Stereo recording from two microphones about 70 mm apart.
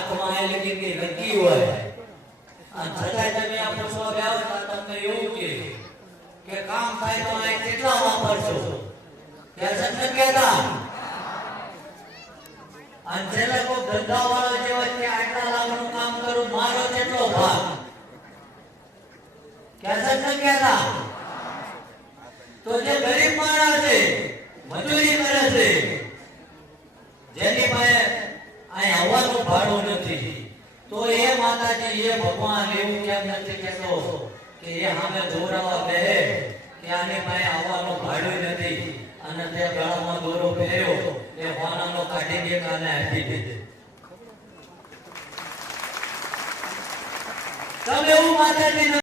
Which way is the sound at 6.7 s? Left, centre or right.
Centre.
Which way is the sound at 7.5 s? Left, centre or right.
Right.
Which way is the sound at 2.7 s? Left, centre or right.
Right.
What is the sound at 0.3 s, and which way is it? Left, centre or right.
Speech, right.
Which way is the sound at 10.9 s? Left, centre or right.
Left.